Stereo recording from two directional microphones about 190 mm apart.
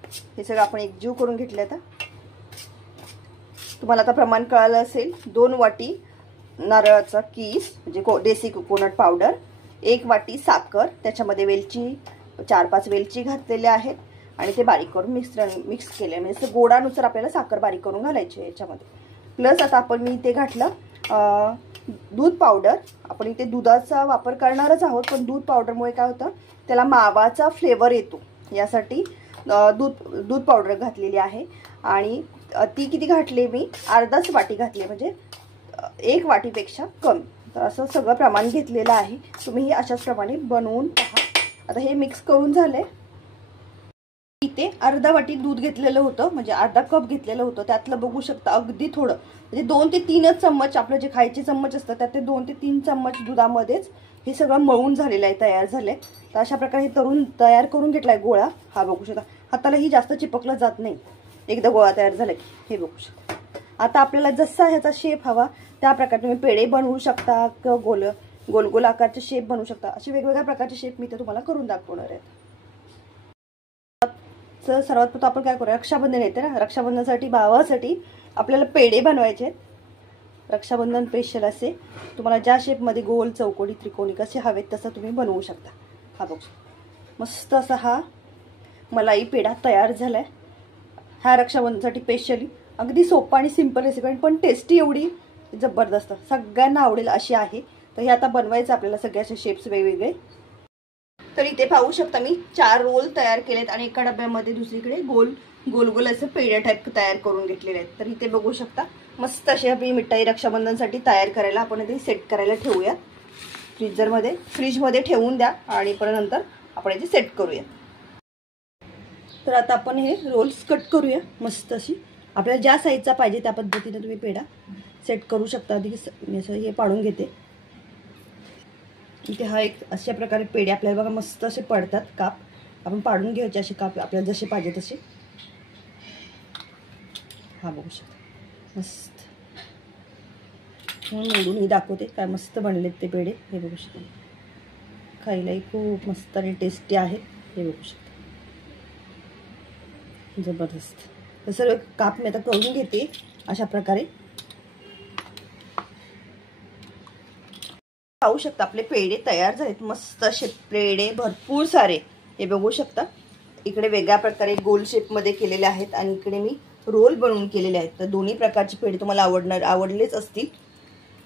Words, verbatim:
हे सगळं आपण एकजीव करून घेतलं. आता तुम्हाला आता प्रमाण कळालं असेल. दोन वाटी नारळाचा कीस म्हणजे को देसी कोकोनट पावडर, एक वाटी साखर, त्याच्यामध्ये वेलची चार पाच वेलची घातलेल्या आहेत आणि ते बारीक करून मिश्रण मिक्स केले. म्हणजे गोडानुसार आपल्याला साखर बारीक करून घालायची आहे याच्यामध्ये. प्लस आता आपण मी इथे घातलं दूध पावडर. आपण इथे दुधाचा वापर करणारच आहोत, पण दूध पावडरमुळे काय होतं त्याला मावाचा फ्लेवर येतो, यासाठी दूध दूध पावडर घातलेली आहे. आणि ती किती घातली मी अर्धाच वाटी घातली, म्हणजे एक वाटीपेक्षा कमी. तर असं सगळं प्रमाण घेतलेलं आहे. तुम्ही अशाच प्रमाणे बनवून पहा. आता हे मिक्स करून झाले. इथे अर्धा वाटी दूध घेतलेलं होतं, म्हणजे अर्धा कप घेतलेलं होतं. त्यातलं बघू शकता अगदी थोडं, म्हणजे दोन ते तीनच चम्मच, आपलं जे खायचे चम्मच असतात त्यात ते दोन ते तीन चम्मच दुधामध्येच हे सगळं मळून झालेलं आहे, तयार झालंय. तर अशा प्रकारे हे तरून तयार करून घेतलाय गोळा. हा बघू शकता हातालाही जास्त चिपकलं जात नाही एकदा गोळा तयार झाला की. हे बघू शकता. आता आपल्याला जसा ह्याचा शेप हवा त्या प्रकारे तुम्ही पेढे बनवू शकता किंवा गोल गोल गोल आकारचे शेप बनवू शकता. असे वेगवेगळ्या प्रकारचे शेप मी ते तुम्हाला करून दाखवणार आहे. तर सर्वात प्रथम आपण काय करूया, रक्षाबंधन येते ना, रक्षाबंधनासाठी भावासाठी आपल्याला पेढे बनवायचे आहेत. रक्षाबंधन स्पेशल असे तुम्हाला ज्या शेपमध्ये गोल चौकोनी त्रिकोणी कसे हवेत तसं तुम्ही बनवू शकता. हा बघू मस्त असा हा मलाई पेढा तयार झालाय. ह्या रक्षाबंधनासाठी स्पेशली अगदी सोपा आणि सिंपल रेसिपी, पण टेस्टी एवढी जबरदस्त, सगळ्यांना आवडेल अशी आहे. तर हे आता बनवायचं आपल्याला सगळ्याचे शेप्स वेगवेगळे. तर इथे पाहू शकता मी चार रोल तयार केलेत आणि एका डब्यामध्ये दुसरीकडे गोल गोल गोल असं पेढ्या टाईप तयार करून घेतलेले आहेत. तर इथे बघू शकता मस्त अशी आपली मिठाई रक्षाबंधनसाठी तयार करायला आपण इथे सेट करायला ठेवूया. फ्रीजरमध्ये फ्रीजमध्ये ठेवून द्या आणि परत नंतर आपण इथे सेट करूया. तर आता आपण हे रोल्स कट करूया. मस्त अशी आपल्याला ज्या साईजचा पाहिजे त्या पद्धतीने तुम्ही पेढा सेट करू शकता. आधी असं हे पाडून घेते. इथे हा एक अशा प्रकारे पेढे आपल्याला बघा मस्त असे पडतात. काप आपण पाडून घ्यायचे असे काप आपल्याला जसे पाहिजे तसे. हा बघू शकता मस्त म्हणून मोडून ही दाखवते काय मस्त बनलेत ते पेढे. हे बघू शकता खायलाही खूप मस्त आणि टेस्टी आहे. हे बघू शकता जबरदस्त. तर सर्व काप मी आता करून घेते अशा प्रकारे. पाहू शकता आपले पेढे तयार झालेत. मस्त असे पेढे भरपूर सारे हे बघू शकता. इकडे वेगळ्या प्रकारे गोल शेपमध्ये केलेले आहेत आणि इकडे मी रोल बनवून केलेले आहेत. तर दोन्ही प्रकारचे पेढे तुम्हाला आवडणार आवडलेच असतील.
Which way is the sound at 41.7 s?
25° right (ahead or behind).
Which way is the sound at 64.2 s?
10° right (ahead or behind).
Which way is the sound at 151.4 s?
25° right (ahead or behind).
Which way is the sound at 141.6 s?
30° right (ahead or behind).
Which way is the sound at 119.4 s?
30° right (ahead or behind).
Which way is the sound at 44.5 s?
25° right (ahead or behind).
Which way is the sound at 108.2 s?
10° right (ahead or behind).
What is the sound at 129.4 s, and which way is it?
Speech, 35° right (ahead or behind).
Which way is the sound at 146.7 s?
30° right (ahead or behind).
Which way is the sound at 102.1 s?
20° right (ahead or behind).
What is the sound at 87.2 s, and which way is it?
A woman's voice, 25° right (ahead or behind).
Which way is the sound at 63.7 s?
15° right (ahead or behind).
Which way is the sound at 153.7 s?
25° right (ahead or behind).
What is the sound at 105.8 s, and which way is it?
A woman's voice, 20° right (ahead or behind).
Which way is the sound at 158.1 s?
5° left (ahead or behind).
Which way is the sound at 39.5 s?
15° right (ahead or behind).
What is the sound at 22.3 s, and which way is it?
Speech, 20° right (ahead or behind).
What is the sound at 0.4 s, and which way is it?
Speech, 15° right (ahead or behind).